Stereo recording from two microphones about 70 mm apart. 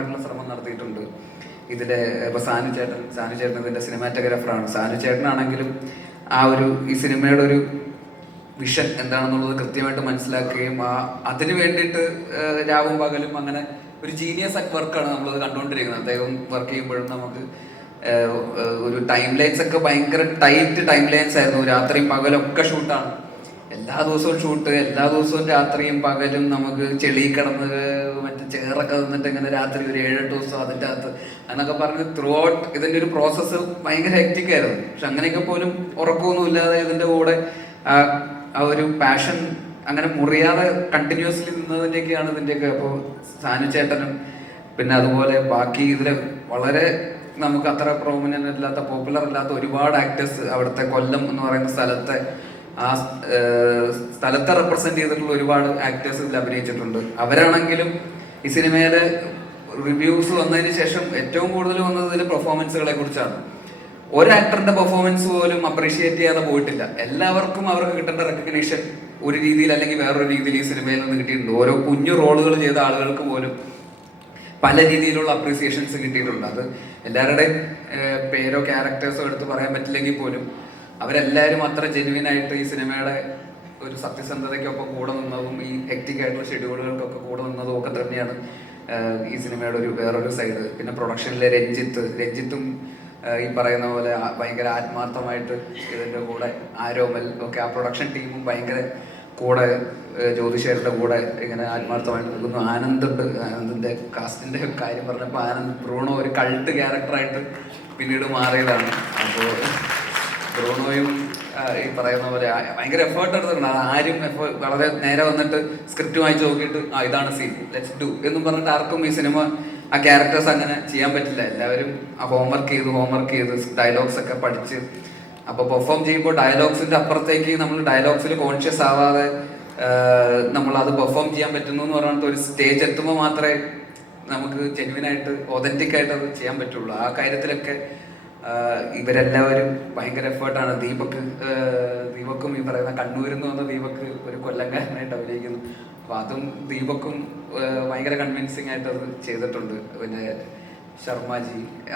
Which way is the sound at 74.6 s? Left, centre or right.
Right.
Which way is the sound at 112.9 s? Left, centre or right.
Right.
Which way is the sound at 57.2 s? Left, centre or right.
Right.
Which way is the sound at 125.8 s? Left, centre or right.
Right.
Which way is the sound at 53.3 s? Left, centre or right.
Right.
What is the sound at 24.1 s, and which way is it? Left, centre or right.
A man's voice, right.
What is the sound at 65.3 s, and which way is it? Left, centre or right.
A man's voice, right.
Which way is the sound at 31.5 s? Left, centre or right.
Right.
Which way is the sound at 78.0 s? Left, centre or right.
Right.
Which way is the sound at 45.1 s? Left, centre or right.
Right.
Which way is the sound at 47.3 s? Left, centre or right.
Right.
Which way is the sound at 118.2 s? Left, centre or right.
Right.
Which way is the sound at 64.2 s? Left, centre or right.
Right.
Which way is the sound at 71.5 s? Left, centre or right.
Right.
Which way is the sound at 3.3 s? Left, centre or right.
Right.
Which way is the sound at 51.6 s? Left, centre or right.
Right.